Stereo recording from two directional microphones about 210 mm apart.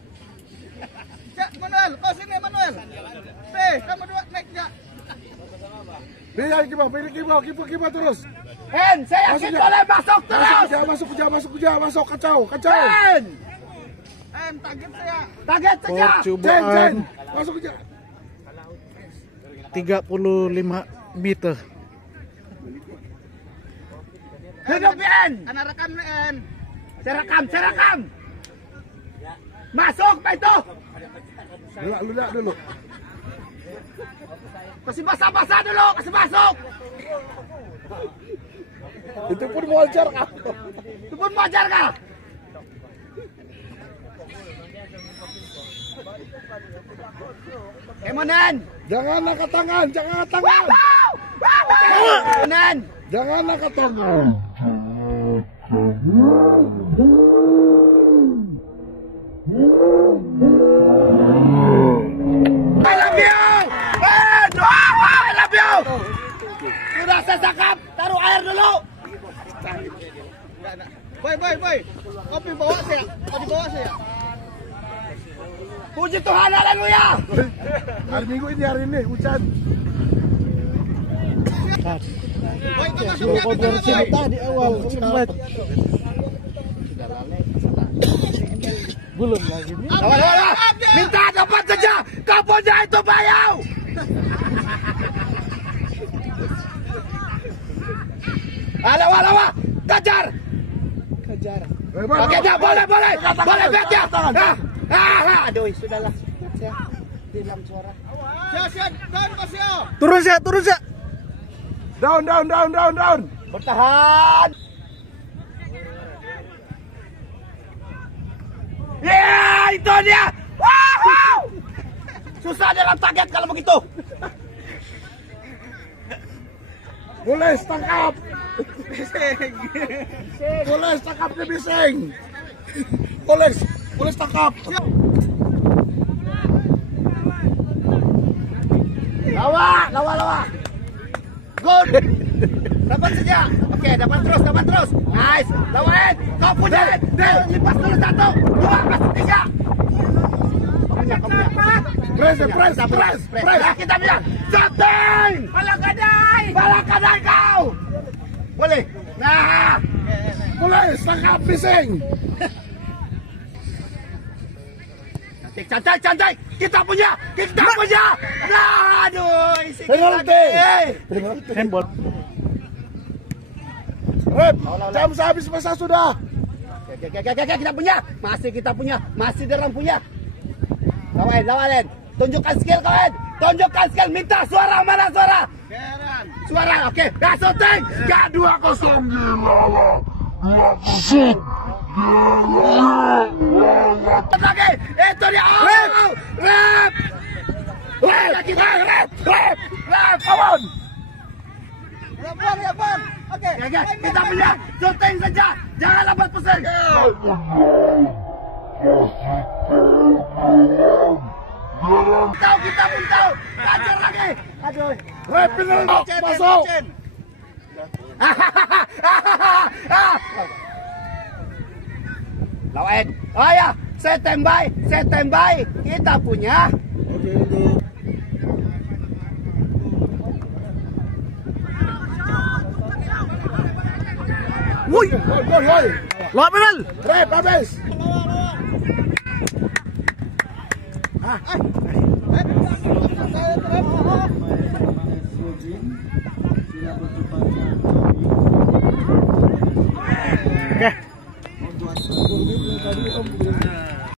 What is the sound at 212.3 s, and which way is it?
Speech, 55° right (ahead or behind).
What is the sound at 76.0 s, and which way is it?
Speech, 40° right (ahead or behind).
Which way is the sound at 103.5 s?
55° right (ahead or behind).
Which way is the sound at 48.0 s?
50° right (ahead or behind).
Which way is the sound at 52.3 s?
50° right (ahead or behind).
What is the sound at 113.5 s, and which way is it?
Speech, 30° right (ahead or behind).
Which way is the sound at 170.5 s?
55° right (ahead or behind).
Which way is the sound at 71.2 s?
55° right (ahead or behind).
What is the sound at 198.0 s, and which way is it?
Speech, 45° right (ahead or behind).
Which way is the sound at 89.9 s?
50° right (ahead or behind).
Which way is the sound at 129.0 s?
55° right (ahead or behind).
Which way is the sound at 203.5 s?
45° right (ahead or behind).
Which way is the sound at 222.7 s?
40° right (ahead or behind).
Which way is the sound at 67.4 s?
35° right (ahead or behind).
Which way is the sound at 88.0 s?
35° right (ahead or behind).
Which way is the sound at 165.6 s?
60° right (ahead or behind).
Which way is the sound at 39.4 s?
50° right (ahead or behind).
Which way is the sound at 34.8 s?
55° right (ahead or behind).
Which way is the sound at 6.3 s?
55° right (ahead or behind).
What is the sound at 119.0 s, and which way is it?
Yell, 10° right (ahead or behind).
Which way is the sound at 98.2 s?
45° right (ahead or behind).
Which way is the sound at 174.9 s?
15° right (ahead or behind).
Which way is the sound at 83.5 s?
55° right (ahead or behind).